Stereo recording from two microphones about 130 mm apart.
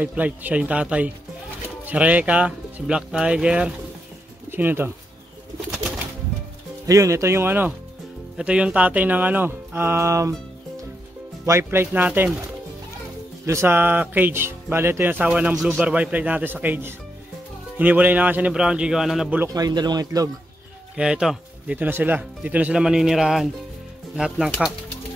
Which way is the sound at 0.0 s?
10° right (ahead or behind).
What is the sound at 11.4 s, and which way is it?
Speech, 20° right (ahead or behind).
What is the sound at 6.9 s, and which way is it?
Speech, 25° right (ahead or behind).